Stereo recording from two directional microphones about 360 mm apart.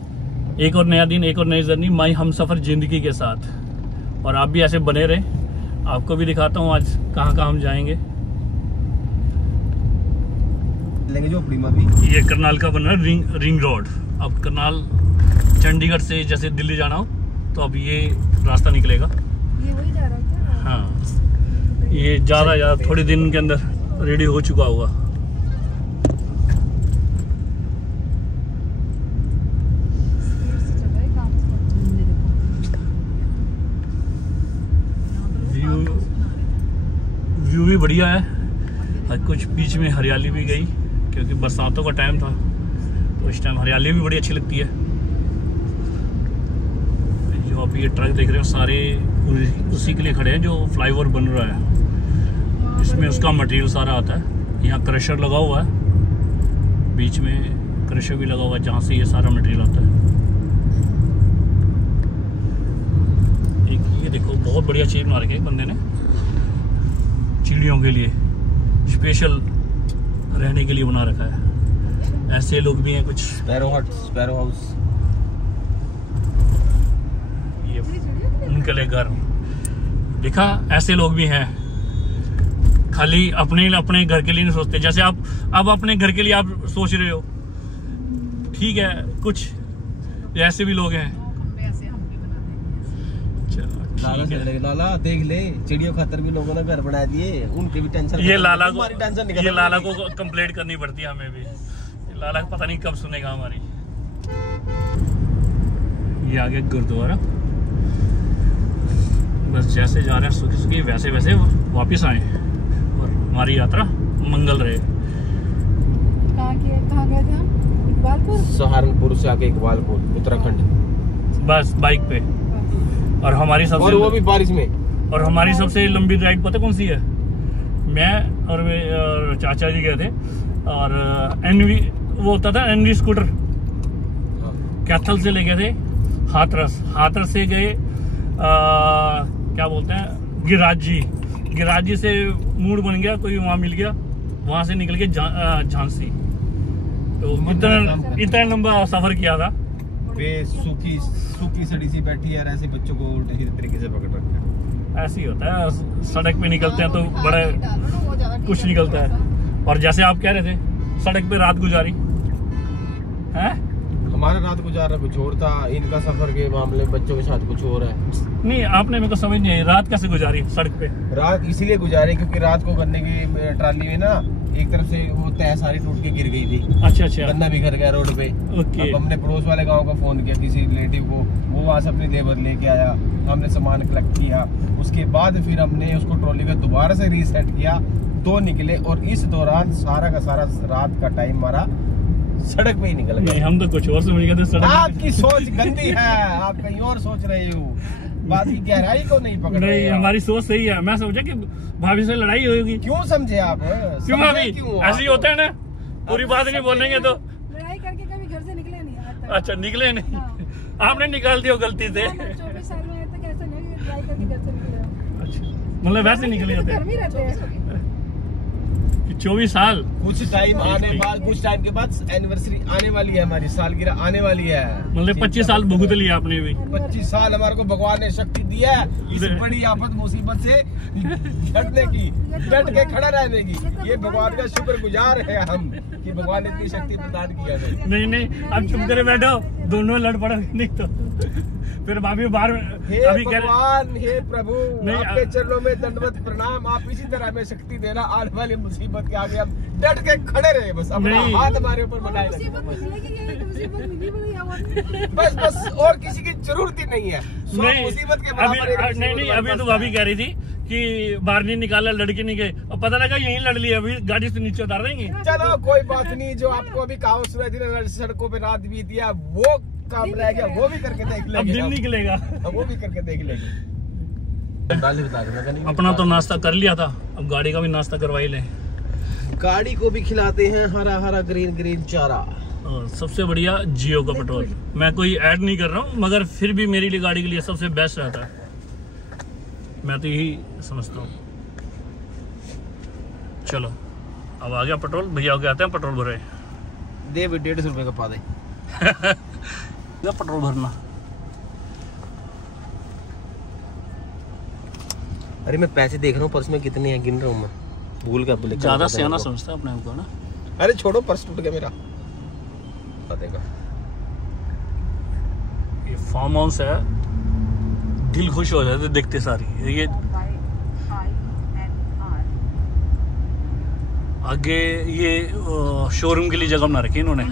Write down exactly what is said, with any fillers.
एक और नया दिन, एक और नई जर्नी, माई हम सफर जिंदगी के साथ। और आप भी ऐसे बने रहें, आपको भी दिखाता हूँ आज कहाँ कहाँ हम जाएंगे। लेंगे जो भी ये करनाल का बन रहा है रिंग रिंग रोड। अब करनाल चंडीगढ़ से जैसे दिल्ली जाना हो तो अब ये रास्ता निकलेगा। ये वही जा रहा है क्या? हाँ, ये जा रहा है यार, थोड़े दिन के अंदर रेडी हो चुका होगा। व्यू भी बढ़िया है, कुछ बीच में हरियाली भी गई क्योंकि बरसातों का टाइम था तो इस टाइम हरियाली भी बड़ी अच्छी लगती है। जो आप ये ट्रक देख रहे हो सारे उसी के लिए खड़े हैं जो फ्लाईओवर बन रहा है, इसमें उसका मटेरियल सारा आता है। यहाँ क्रशर लगा हुआ है, बीच में क्रशर भी लगा हुआ है जहाँ से ये सारा मटेरियल आता है। एक ये देखो बहुत बढ़िया चीज़ बना रखी है बंदे ने, चिड़ियों के लिए स्पेशल रहने के लिए बना रखा है। ऐसे लोग भी हैं कुछ। स्पैरो हट, स्पैरो हाउस, ये उनके लिए घर। देखा, ऐसे लोग भी हैं, खाली अपने अपने घर के लिए नहीं सोचते। जैसे आप अब अपने घर के लिए आप सोच रहे हो, ठीक है, कुछ ऐसे भी लोग हैं। लाला से लाला देख ले, चिड़ियों खातर भी लोगों ने घर बना दिए, उनकी भी टेंशन। ये लाला को टेंशन निकल, ये लाला को कंप्लेंट करनी पड़ती है हमें भी। लाला पता नहीं कब सुनेगा हमारी। ये आ गया गुरुद्वारा। बस जैसे जा रहे हैं सुखी सुखी वैसे वैसे वापस आए और हमारी यात्रा मंगल रहे। कहाँ गए थे हम? इकबालपुर, सहारनपुर से आके इकबालपुर उत्तराखंड, बस बाइक पे। और हमारी सबसे और वो भी बारिश में। और हमारी सबसे लंबी राइड पता कौन सी है? मैं और वे और चाचा जी गए थे और एनवी वो होता था एनवी स्कूटर, कैथल से ले गए थे हाथरस, हाथरस से गए क्या बोलते हैं गिराजी, गिराजी से मूड बन गया कोई वहां मिल गया, वहां से निकल के झांसी। तो इतना इतना लंबा सफर किया था। वे सूखी सूखी सड़ी सी बैठी यार, ऐसे बच्चों को उल्टे सीधे तरीके से पकड़ रखा है। ऐसे ही होता है, सड़क पे निकलते हैं तो बड़ा कुछ निकलता है। और जैसे आप कह रहे थे सड़क पे रात गुजारी है, हमारा रात गुजारना कुछ और था, इनका सफर के मामले बच्चों के साथ कुछ और है। नहीं, आपने मेरे को समझ नहीं आई, रात कैसे गुजारी सड़क पे? रात इसीलिए गुजारे क्योंकि रात को गन्ने की ट्राली में ना एक तरफ से वो तह सारी टूट के गिर गई थी। अच्छा अच्छा। गन्ना बिखर गया रोड पे। ओके। अब हमने पड़ोस वाले गांव का फोन किया किसी रिलेटिव को, वो वहाँ से अपनी लेबर लेके आया, हमने सामान कलेक्ट किया, उसके बाद फिर हमने उसको ट्रॉली का दोबारा से रीसेट किया, दो निकले और इस दौरान सारा का सारा रात का टाइम हमारा सड़क पे ही निकल गया। नहीं, हम तो कुछ और समझ गए थे सड़क। आपकी सोच गंदी है, आप कहीं और सोच रहे हो, बात की गहराई को नहीं पकड़ रहे। नहीं, हमारी सोच सही है। मैं सोचा कि भाभी से लड़ाई होगी। क्यों समझे आप? क्यों भाभी? ऐसे ही होता है ना, पूरी बात नहीं बोलेंगे तो। लड़ाई करके कभी घर से निकले नहीं आज तक। अच्छा, निकले नहीं। हाँ। आपने निकाल दिया गलती से। चौबीस साल में तक ऐसा नहीं लड़ाई करके घर से निकले। अच्छा, मतलब वैसे निकले होते हैं। चौबीस साल कुछ टाइम आने बाद कुछ टाइम के बाद एनिवर्सरी आने वाली है, हमारी सालगिरह आने वाली है। मतलब पच्चीस साल भुगत लिया आपने भी। पच्चीस साल हमारे को भगवान ने शक्ति दी है इस बड़ी आफत मुसीबत से डटने की, डट के खड़ा रहने की। ये भगवान का शुक्रगुजार है हम कि भगवान ने इतनी शक्ति प्रदान किया है। नहीं नहीं, अब तुम करे बैठो, दोनों लड़ पड़ा नहीं तो फिर भाभी बाहर अभी भगवान हे प्रभु आपके चरणों में दंडवत प्रणाम, आप इसी तरह हमें शक्ति देना, आने वाली मुसीबत के आगे हम डट के खड़े रहे, बस अपना हाथ हमारे ऊपर बनाए रखें। बस बस और किसी की जरूरत ही नहीं है। नहीं, मुसीबत के अभी नहीं नहीं अभी तो भाभी कह रही थी कि बाहर नहीं निकाला, लड़के नहीं गए, और पता लगा यहीं लड़ लिया, अभी गाड़ी से नीचे उतार देंगे। चलो कोई बात नहीं, जो आपको अभी कहावत सुनाई थी ना, सड़कों पे रात बीत दिया, वो काम रह गया, वो भी करके देख लेंगे। अब दिन निकलेगा, वो भी करके देख लेंगे। अपना तो नाश्ता कर लिया था, अब गाड़ी का भी नाश्ता करवाई लें। गाड़ी को भी खिलाते हैं हरा हरा ग्रीन ग्रीन चारा। सबसे बढ़िया जियो का पेट्रोल। मैं कोई ऐड नहीं कर रहा हूँ, मगर फिर भी मेरी लिए गाड़ी के लिए सबसे बेस्ट रहता है, मैं तो यही समझता हूँ। चलो अब आ गया पेट्रोल, भैया के आते हैं पेट्रोल भरे। दे भी डेढ़ सौ रुपये का पा दे पेट्रोल भरना। अरे मैं पैसे देख रहा हूँ पर्स में कितने हैं, गिन रहा हूँ मैं, भूल का भूल ज्यादा सियाना समझता अपने को ना। अरे छोड़ो, पर्स टूट गया मेरा। ये फार्म हाउस है, दिल खुश हो जाते देखते सारी। ये आगे ये शोरूम के लिए जगह बना रखी इन्होंने।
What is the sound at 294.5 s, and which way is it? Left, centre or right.
A man's voice, centre.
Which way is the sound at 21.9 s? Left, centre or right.
Centre.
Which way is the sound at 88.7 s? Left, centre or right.
Centre.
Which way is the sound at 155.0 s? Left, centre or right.
Centre.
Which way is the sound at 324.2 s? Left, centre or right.
Centre.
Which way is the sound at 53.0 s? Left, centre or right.
Centre.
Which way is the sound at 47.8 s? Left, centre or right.
Centre.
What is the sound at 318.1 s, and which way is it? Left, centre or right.
Speech, centre.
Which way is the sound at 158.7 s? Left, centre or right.
Centre.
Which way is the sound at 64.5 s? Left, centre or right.
Centre.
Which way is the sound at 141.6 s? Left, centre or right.
Centre.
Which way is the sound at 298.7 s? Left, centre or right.
Centre.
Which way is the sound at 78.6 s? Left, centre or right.
Centre.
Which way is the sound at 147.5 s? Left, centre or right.
Centre.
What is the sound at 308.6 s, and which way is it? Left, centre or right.
Speech, centre.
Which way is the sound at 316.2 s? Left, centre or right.
Centre.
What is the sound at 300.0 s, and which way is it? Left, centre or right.
Speech, centre.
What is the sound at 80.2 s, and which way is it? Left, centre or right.
Speech, centre.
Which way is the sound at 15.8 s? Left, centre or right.
Centre.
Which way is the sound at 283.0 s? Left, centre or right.
Centre.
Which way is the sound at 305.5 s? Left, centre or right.
Left.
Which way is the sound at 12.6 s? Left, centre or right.
Centre.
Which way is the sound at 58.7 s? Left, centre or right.
Centre.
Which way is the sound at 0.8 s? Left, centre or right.
Centre.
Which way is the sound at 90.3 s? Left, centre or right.
Centre.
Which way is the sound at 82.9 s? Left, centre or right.
Centre.